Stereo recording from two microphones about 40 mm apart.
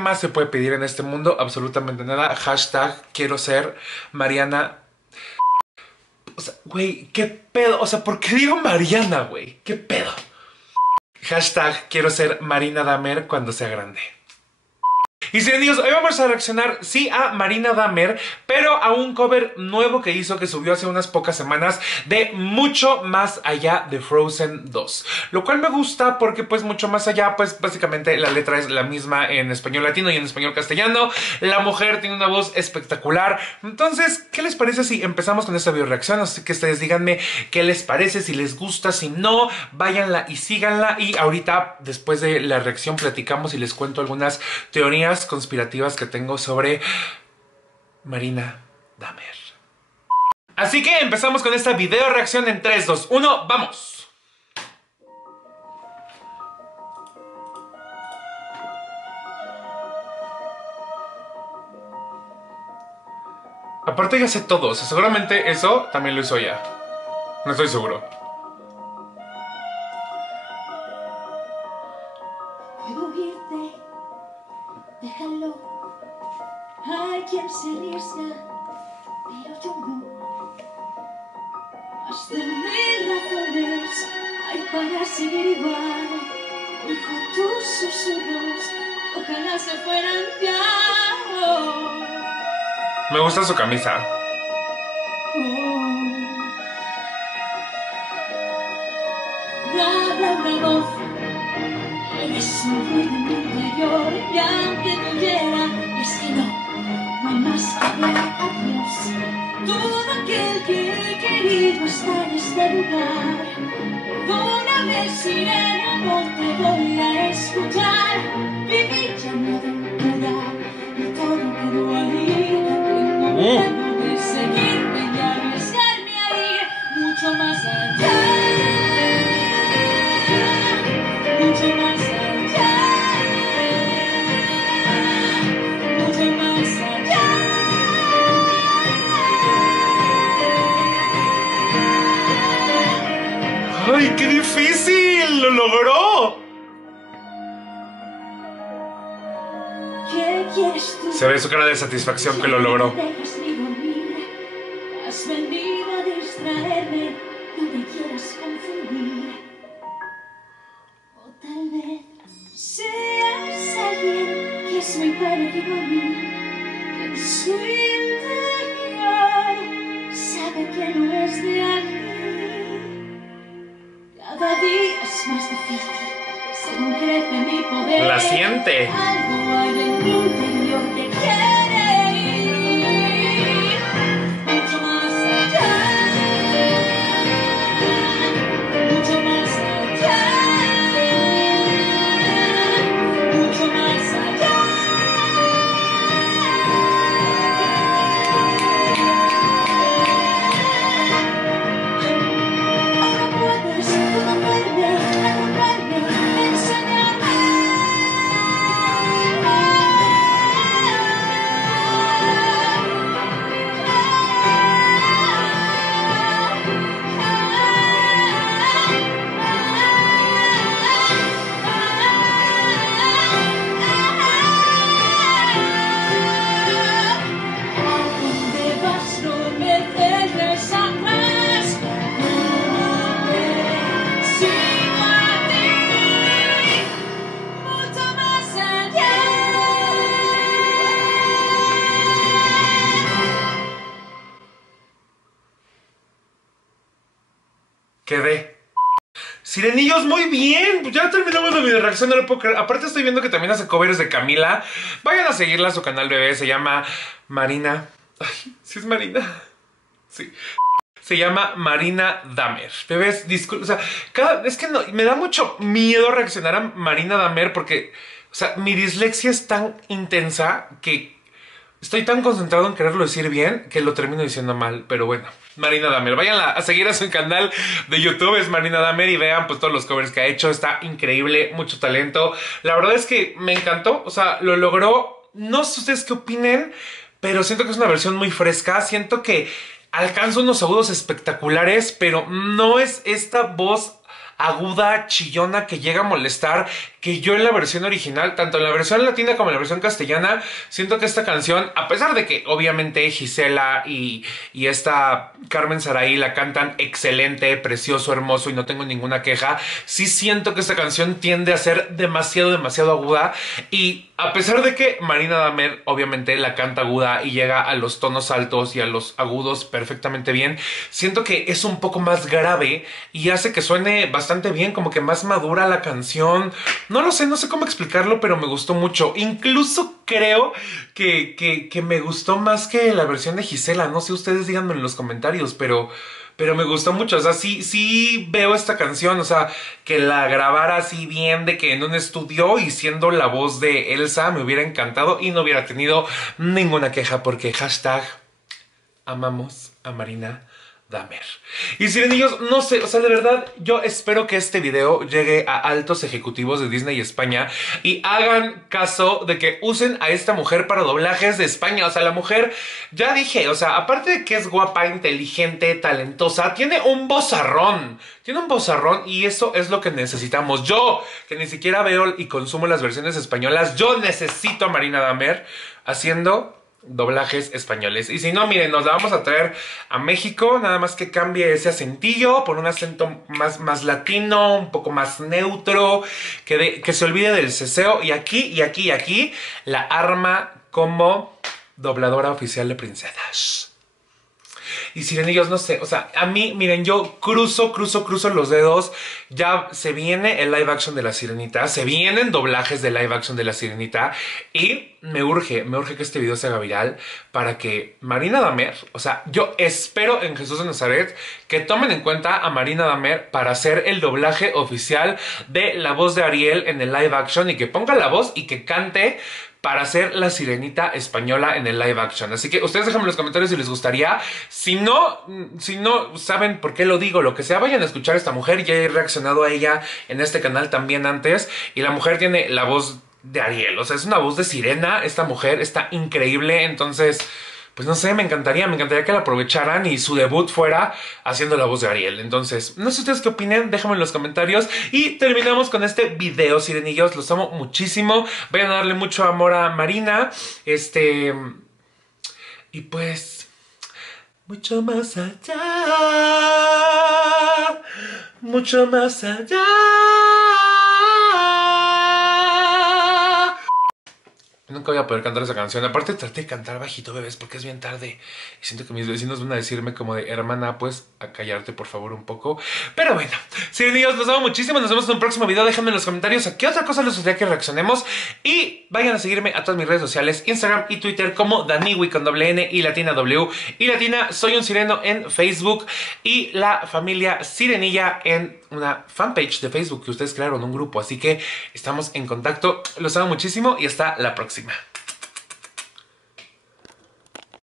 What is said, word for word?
más se puede pedir en este mundo? Absolutamente nada. Hashtag quiero ser Mariana. O sea, güey, ¿qué pedo? O sea, ¿por qué digo Mariana, güey? ¿Qué pedo? Hashtag quiero ser Marina Damer cuando sea grande. Y sí, amigos, hoy vamos a reaccionar, sí, a Marina Damer, pero a un cover nuevo que hizo, que subió hace unas pocas semanas, de Mucho Más Allá de Frozen dos. Lo cual me gusta porque, pues, Mucho Más Allá, pues, básicamente la letra es la misma en español latino y en español castellano. La mujer tiene una voz espectacular. Entonces, ¿qué les parece si empezamos con esta video reacción? Así que ustedes díganme qué les parece, si les gusta, si no, váyanla y síganla. Y ahorita, después de la reacción, platicamos y les cuento algunas teorías conspirativas que tengo sobre Marina Damer. Así que empezamos con esta video reacción en tres, dos, uno, ¡vamos! Aparte ya sé todo, o sea, seguramente eso también lo hizo ella. No estoy seguro. Déjalo, hay quien se arriesga, pero yo no. Más de mil razones hay para seguir igual. Oigo tus susurros, ojalá se fueran ya. Oh. Me gusta su camisa. Oh. Habla una voz. Es un ruido en mi interior y aunque no llega, es que no, no hay más que ver. Adiós. Todo aquel que he querido estar en este lugar. Perdóname, sirena, no te voy a escuchar. Viví ya no aventura y todo quedó ahí. Tengo miedo de seguirme y arriesgarme a ir mucho más allá. Mucho más allá. ¡Ay, qué difícil! ¡Lo logró! Se ve su cara de satisfacción que lo logró. Has venido a distraerme, no me quieras confundir. O tal vez seas alguien que es muy parecido a mí, que en su interior sabe que no es de alguien. Cada día es más difícil, según crece mi poder. La siente. Algo hay en mi interior que quiere ir mucho más allá, mucho más allá, mucho más allá. Quedé. Sirenillos, muy bien. Ya terminamos la video reacción, no lo puedo creer. Aparte estoy viendo que también hace covers de Camila. Vayan a seguirla a su canal, bebé. Se llama Marina. Ay, sí es Marina. Sí. Se llama Marina Damer. Bebés, disculpa, o sea, cada vez que no, me da mucho miedo reaccionar a Marina Damer porque, o sea, mi dislexia es tan intensa que estoy tan concentrado en quererlo decir bien que lo termino diciendo mal, pero bueno. Marina Damer, vayan a seguir a su canal de YouTube, es Marina Damer, y vean pues todos los covers que ha hecho, está increíble, mucho talento. La verdad es que me encantó, o sea, lo logró, no sé ustedes qué opinen, pero siento que es una versión muy fresca, siento que alcanza unos agudos espectaculares, pero no es esta voz aguda, chillona, que llega a molestar, que yo en la versión original, tanto en la versión latina como en la versión castellana, siento que esta canción, a pesar de que obviamente Gisela y, y esta Carmen Saray la cantan excelente, precioso, hermoso y no tengo ninguna queja, sí siento que esta canción tiende a ser demasiado, demasiado aguda, y a pesar de que Marina Damer obviamente la canta aguda y llega a los tonos altos y a los agudos perfectamente bien, siento que es un poco más grave y hace que suene bastante bastante bien, como que más madura la canción. No lo sé, no sé cómo explicarlo, pero me gustó mucho. Incluso creo que, que, que me gustó más que la versión de Gisela. No sé, ustedes díganme en los comentarios, pero... Pero me gustó mucho, o sea, sí, sí veo esta canción, o sea, que la grabara así bien, de que en un estudio y siendo la voz de Elsa me hubiera encantado y no hubiera tenido ninguna queja porque hashtag amamos a Marina Damer. Y sirenillos, no sé, o sea, de verdad, yo espero que este video llegue a altos ejecutivos de Disney España y hagan caso de que usen a esta mujer para doblajes de España. O sea, la mujer, ya dije, o sea, aparte de que es guapa, inteligente, talentosa, tiene un vozarrón. Tiene un vozarrón y eso es lo que necesitamos. Yo, que ni siquiera veo y consumo las versiones españolas, yo necesito a Marina Damer haciendo doblajes españoles. Y si no, miren, nos la vamos a traer a México, nada más que cambie ese acentillo por un acento más, más latino, un poco más neutro, que, de, que se olvide del ceseo, y aquí, y aquí, y aquí la arma como dobladora oficial de princesas. Y sirenillos, no sé, o sea, a mí, miren, yo cruzo, cruzo, cruzo los dedos. Ya se viene el live action de La Sirenita, se vienen doblajes de live action de La Sirenita, y me urge, me urge que este video se haga viral para que Marina Damer, o sea, yo espero en Jesús de Nazaret que tomen en cuenta a Marina Damer para hacer el doblaje oficial de la voz de Ariel en el live action, y que ponga la voz y que cante para hacer La Sirenita española en el live action. Así que ustedes déjenme en los comentarios si les gustaría. Si no, si no saben por qué lo digo, lo que sea, vayan a escuchar a esta mujer. Ya he reaccionado a ella en este canal también antes, y la mujer tiene la voz de Ariel, o sea, es una voz de sirena. Esta mujer está increíble, entonces... pues no sé, me encantaría, me encantaría que la aprovecharan y su debut fuera haciendo la voz de Ariel. Entonces, no sé ustedes qué opinen, déjenme en los comentarios. Y terminamos con este video, sirenillos. Los amo muchísimo. Vayan a darle mucho amor a Marina. Este... Y pues... mucho más allá. Mucho más allá. Nunca voy a poder cantar esa canción. Aparte traté de cantar bajito, bebés, porque es bien tarde y siento que mis vecinos van a decirme como de, hermana, pues a callarte por favor un poco. Pero bueno, sirenillos, los amo muchísimo. Nos vemos en un próximo video. Déjenme en los comentarios a qué otra cosa les gustaría que reaccionemos. Y vayan a seguirme a todas mis redes sociales, Instagram y Twitter, como Daniwi con doble N y latina W y latina Soy un Sireno en Facebook, y la familia Sirenilla en una fanpage de Facebook que ustedes crearon, un grupo. Así que estamos en contacto. Los amo muchísimo y hasta la próxima.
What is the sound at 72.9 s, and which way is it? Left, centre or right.
Speech, left.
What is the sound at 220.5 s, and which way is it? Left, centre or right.
Music, left.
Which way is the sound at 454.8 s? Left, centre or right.
Centre.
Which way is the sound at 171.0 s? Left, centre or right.
Left.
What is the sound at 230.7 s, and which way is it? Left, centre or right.
Music, left.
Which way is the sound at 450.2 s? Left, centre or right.
Centre.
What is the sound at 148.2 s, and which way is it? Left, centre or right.
Music, left.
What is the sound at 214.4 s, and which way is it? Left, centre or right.
Music, left.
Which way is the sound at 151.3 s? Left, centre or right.
Centre.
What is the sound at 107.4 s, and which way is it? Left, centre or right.
Music, left.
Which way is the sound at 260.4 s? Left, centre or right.
Centre.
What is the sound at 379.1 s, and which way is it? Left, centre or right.
Speech, centre.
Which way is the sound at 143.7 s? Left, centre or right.
Centre.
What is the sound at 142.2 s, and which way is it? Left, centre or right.
Music, left.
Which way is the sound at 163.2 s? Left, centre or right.
Left.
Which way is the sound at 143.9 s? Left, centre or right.
Centre.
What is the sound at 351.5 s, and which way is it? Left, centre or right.
Speech, centre.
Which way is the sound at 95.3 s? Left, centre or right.
Left.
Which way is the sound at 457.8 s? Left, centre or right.
Centre.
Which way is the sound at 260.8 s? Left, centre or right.
Centre.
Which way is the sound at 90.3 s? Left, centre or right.
Left.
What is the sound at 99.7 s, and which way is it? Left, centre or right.
Music, left.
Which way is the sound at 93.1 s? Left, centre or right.
Centre.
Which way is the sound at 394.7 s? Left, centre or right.
Centre.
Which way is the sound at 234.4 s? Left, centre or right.
Left.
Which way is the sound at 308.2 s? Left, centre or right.
Centre.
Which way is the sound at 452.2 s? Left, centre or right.
Centre.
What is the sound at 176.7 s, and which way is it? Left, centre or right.
Music, left.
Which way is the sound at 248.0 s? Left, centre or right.
Centre.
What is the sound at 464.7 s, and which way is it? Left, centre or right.
Speech, centre.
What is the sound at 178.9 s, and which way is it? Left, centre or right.
Music, left.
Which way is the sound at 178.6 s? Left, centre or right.
Centre.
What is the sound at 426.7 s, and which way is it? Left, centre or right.
Speech, centre.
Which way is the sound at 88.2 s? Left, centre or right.
Left.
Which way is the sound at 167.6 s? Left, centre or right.
Left.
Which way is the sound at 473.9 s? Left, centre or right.
Centre.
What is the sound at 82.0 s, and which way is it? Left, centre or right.
Music, left.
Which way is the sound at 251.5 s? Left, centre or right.
Centre.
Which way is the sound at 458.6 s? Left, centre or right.
Centre.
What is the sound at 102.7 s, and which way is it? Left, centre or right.
Music, left.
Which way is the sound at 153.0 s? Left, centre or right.
Left.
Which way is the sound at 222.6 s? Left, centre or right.
Left.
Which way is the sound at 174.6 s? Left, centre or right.
Left.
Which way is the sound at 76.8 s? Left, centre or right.
Left.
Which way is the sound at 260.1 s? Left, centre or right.
Centre.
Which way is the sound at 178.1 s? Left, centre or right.
Centre.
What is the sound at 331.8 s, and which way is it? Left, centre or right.
Speech, centre.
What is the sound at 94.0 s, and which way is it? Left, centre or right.
Music, left.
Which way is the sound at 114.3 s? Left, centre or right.
Left.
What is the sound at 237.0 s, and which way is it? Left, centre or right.
Music, left.